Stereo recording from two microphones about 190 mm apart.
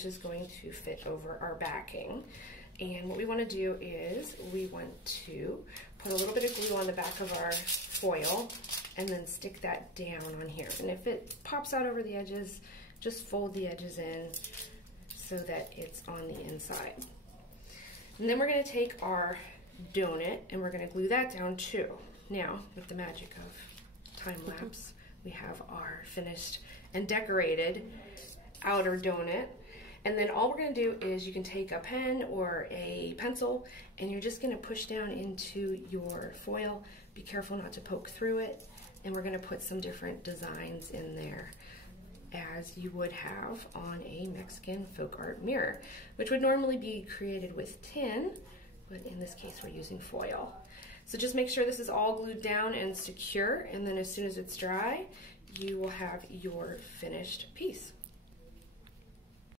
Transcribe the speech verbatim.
is going to fit over our backing. And what we want to do is we want to put a little bit of glue on the back of our foil and then stick that down on here. And if it pops out over the edges, just fold the edges in so that it's on the inside. And then we're going to take our donut and we're going to glue that down too. Now, with the magic of time lapse, we have our finished and decorated outer donut. And then all we're going to do is you can take a pen or a pencil and you're just going to push down into your foil. Be careful not to poke through it. And we're going to put some different designs in there as you would have on a Mexican folk art mirror, which would normally be created with tin, but in this case we're using foil. So just make sure this is all glued down and secure, and then as soon as it's dry, you will have your finished piece.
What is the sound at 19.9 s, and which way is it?
Speech, 45° left (ahead or behind).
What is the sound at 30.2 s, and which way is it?
Speech, 55° left (ahead or behind).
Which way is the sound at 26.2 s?
50° left (ahead or behind).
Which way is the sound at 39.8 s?
50° left (ahead or behind).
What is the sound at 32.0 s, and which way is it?
Speech, 50° left (ahead or behind).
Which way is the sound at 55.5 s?
45° left (ahead or behind).